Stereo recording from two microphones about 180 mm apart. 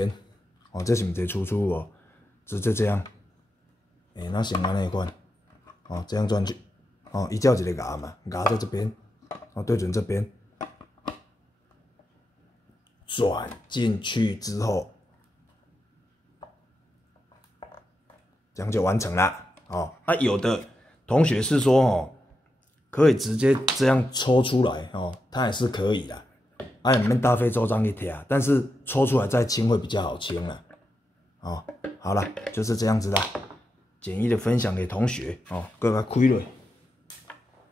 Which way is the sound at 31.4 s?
20° left (ahead or behind).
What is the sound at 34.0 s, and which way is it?
Speech, 10° left (ahead or behind).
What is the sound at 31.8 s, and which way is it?
Music, 15° left (ahead or behind).